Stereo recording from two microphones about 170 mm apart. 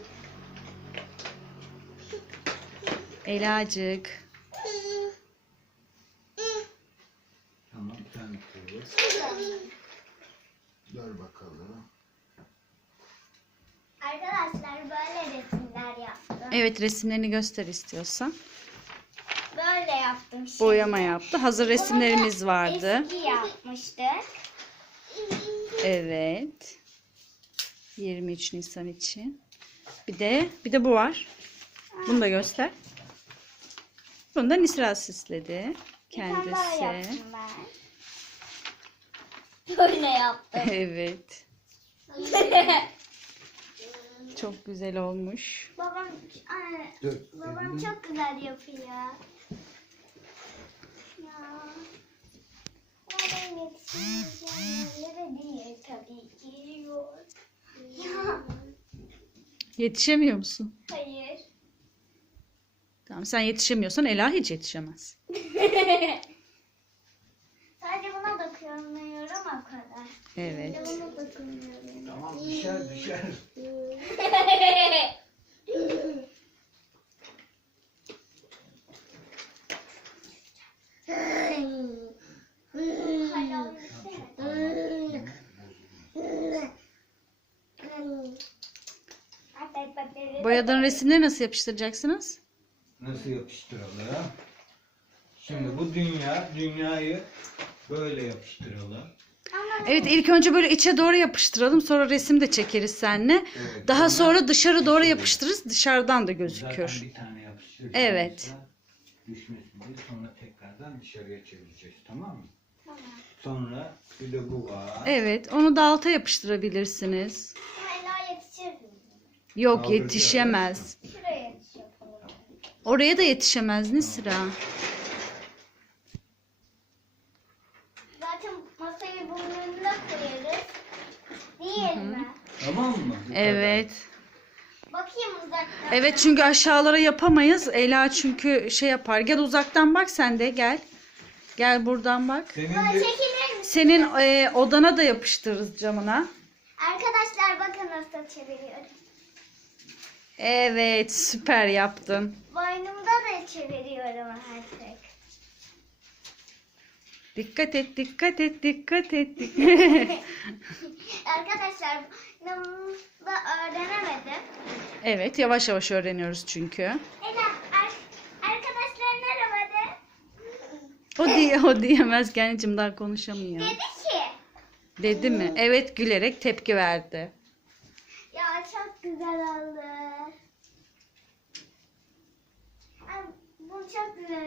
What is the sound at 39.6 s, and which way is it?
Speech, 30° left (ahead or behind).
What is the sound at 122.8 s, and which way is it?
A man's voice, centre (ahead or behind).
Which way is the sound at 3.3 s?
5° right (ahead or behind).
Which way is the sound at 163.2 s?
5° left (ahead or behind).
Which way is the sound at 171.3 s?
Centre (ahead or behind).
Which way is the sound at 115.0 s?
5° right (ahead or behind).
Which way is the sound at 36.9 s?
5° right (ahead or behind).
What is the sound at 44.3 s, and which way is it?
Speech, centre (ahead or behind).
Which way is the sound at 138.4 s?
Centre (ahead or behind).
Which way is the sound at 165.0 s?
Centre (ahead or behind).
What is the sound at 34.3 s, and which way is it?
Speech, centre (ahead or behind).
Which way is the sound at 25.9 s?
Centre (ahead or behind).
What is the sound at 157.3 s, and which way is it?
Speech, centre (ahead or behind).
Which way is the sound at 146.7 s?
25° right (ahead or behind).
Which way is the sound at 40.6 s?
Centre (ahead or behind).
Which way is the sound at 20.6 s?
5° right (ahead or behind).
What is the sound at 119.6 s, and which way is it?
A man's voice, 5° right (ahead or behind).